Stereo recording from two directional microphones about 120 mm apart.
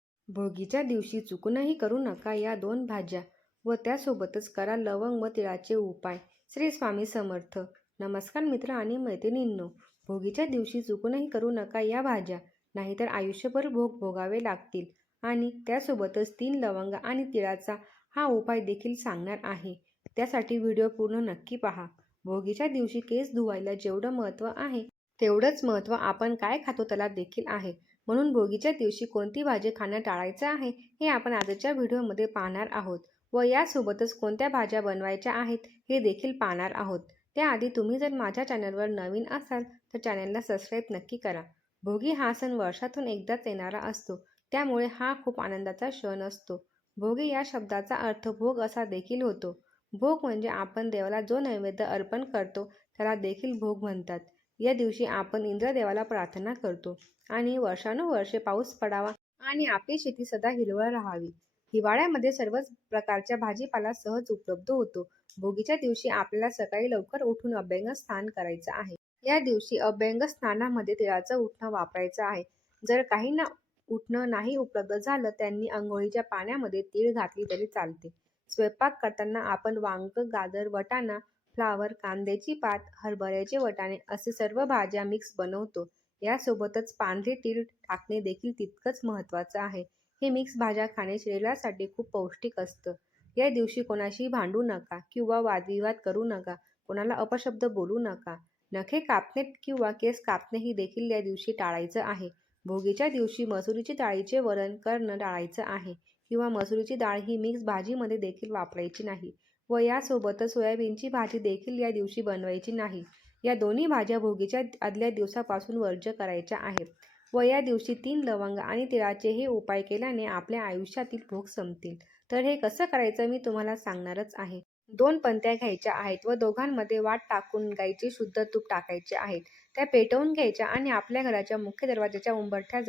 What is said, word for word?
भोगीच्या दिवशी चुकूनही करू नका या दोन भाज्या व त्यासोबतच करा लवंग व तिळाचे उपाय. श्री स्वामी समर्थ. नमस्कार मित्र आणि मैत्रिणींनो, भोगीच्या दिवशी चुकूनही करू नका या भाज्या, नाहीतर आयुष्यभर भोग भोगावे लागतील. आणि त्यासोबतच तीन लवंग आणि तिळाचा हा उपाय देखील सांगणार आहे. त्यासाठी व्हिडिओ पूर्ण नक्की पहा. भोगीच्या दिवशी केस धुवायला जेवढं महत्त्व आहे तेवढंच महत्त्व आपण काय खातो त्याला देखील आहे. म्हणून भोगीच्या दिवशी कोणती भाजी खाणं टाळायचं आहे हे आपण आजच्या व्हिडिओमध्ये पाहणार आहोत व यासोबतच कोणत्या भाज्या बनवायच्या आहेत हे देखील पाहणार आहोत. त्याआधी तुम्ही जर माझ्या चॅनलवर नवीन असाल तर चॅनलला सबस्क्राईब नक्की करा. भोगी हा सण वर्षातून एकदाच येणारा असतो, त्यामुळे हा खूप आनंदाचा क्षण असतो. भोगी या शब्दाचा अर्थ भोग असा देखील होतो. भोग म्हणजे आपण देवाला जो नैवेद्य अर्पण करतो त्याला देखील भोग म्हणतात. या दिवशी आपण इंद्रदेवाला प्रार्थना करतो आणि वर्षानुवर्षे पाऊस पडावा आणि आपली शेती सदा हिरवळ राहावी. हिवाळ्यामध्ये सर्वच प्रकारच्या भाजीपाला सहज उपलब्ध होतो. भोगीच्या दिवशी आपल्याला सकाळी लवकर उठून अभ्यंग स्नान करायचं आहे. या दिवशी अभ्यंग स्नानामध्ये तिळाचं उटणं वापरायचं आहे. जर काहींना उठणं नाही उपलब्ध झालं त्यांनी अंघोळीच्या पाण्यामध्ये तीळ घातली तरी चालते. स्वयंपाक करताना आपण वांग, गाजर, वाटाणा, फ्लावर, कांद्याची पात, हरभऱ्याचे वाटाणे असे सर्व भाज्या मिक्स बनवतो. यासोबतच पांढरे तीळ टाकणे देखील तितकंच महत्त्वाचं आहे. हे मिक्स भाज्या खाणे शरीरासाठी खूप पौष्टिक असतं. या दिवशी कोणाशी भांडू नका किंवा वादविवाद करू नका. कोणाला अपशब्द बोलू नका. नखे कापणे किंवा केस कापणे ही देखील या दिवशी टाळायचं आहे. भोगीच्या दिवशी मसुरीची डाळीचे वरण करणं टाळायचं आहे किंवा मसुरीची डाळ ही मिक्स भाजीमध्ये देखील वापरायची नाही व यासोबतच सोयाबीनची भाजी देखील या दिवशी बनवायची नाही. या दोन्ही भाज्या भोगीच्या आदल्या दिवसापासून वर्ज्य करायच्या आहेत व या दिवशी तीन लवंग आणि तिळाचे हे उपाय केल्याने आपल्या आयुष्यातील भोग संपतील. तर हे कसं करायचं मी तुम्हाला सांगणारच आहे. दोन पंत्या घ्यायच्या आहेत व दोघांमध्ये वाट टाकून गाईचे शुद्ध तूप टाकायचे आहेत. त्या पेटवून घ्यायच्या आणि आपल्या घराच्या मुख्य दरवाजाच्या उंबरठ्या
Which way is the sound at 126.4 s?
20° right (ahead or behind).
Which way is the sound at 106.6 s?
40° right (ahead or behind).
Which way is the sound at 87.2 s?
40° right (ahead or behind).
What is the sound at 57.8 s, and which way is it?
Speech, centre (ahead or behind).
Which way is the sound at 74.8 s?
35° right (ahead or behind).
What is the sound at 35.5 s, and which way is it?
A woman's voice, 30° right (ahead or behind).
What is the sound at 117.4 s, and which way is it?
Speech, 35° right (ahead or behind).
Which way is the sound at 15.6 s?
15° right (ahead or behind).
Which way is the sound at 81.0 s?
30° right (ahead or behind).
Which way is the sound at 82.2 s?
40° right (ahead or behind).